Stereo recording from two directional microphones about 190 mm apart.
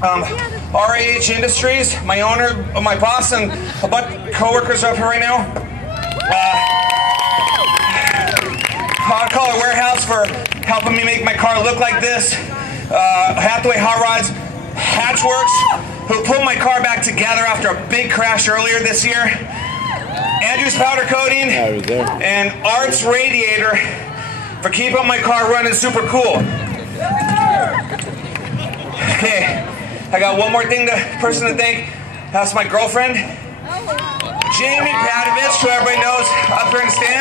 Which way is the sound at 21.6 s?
30° right (ahead or behind).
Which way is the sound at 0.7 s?
10° right (ahead or behind).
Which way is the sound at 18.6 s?
10° right (ahead or behind).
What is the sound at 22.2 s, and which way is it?
A man's voice, 10° right (ahead or behind).